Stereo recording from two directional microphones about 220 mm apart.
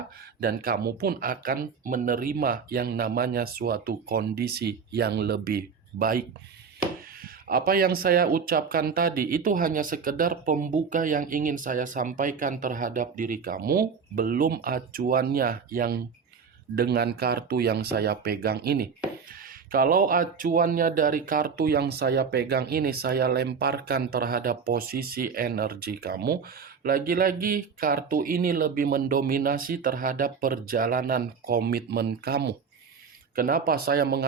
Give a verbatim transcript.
dan kamu pun akan menerima yang namanya suatu kondisi yang lebih baik. Apa yang saya ucapkan tadi itu hanya sekedar pembuka yang ingin saya sampaikan terhadap diri kamu, belum acuannya yang dengan kartu yang saya pegang ini. Kalau acuannya dari kartu yang saya pegang ini saya lemparkan terhadap posisi energi kamu, lagi-lagi kartu ini lebih mendominasi terhadap perjalanan komitmen kamu. Kenapa saya mengatakan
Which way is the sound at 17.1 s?
45° right (ahead or behind).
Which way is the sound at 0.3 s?
40° right (ahead or behind).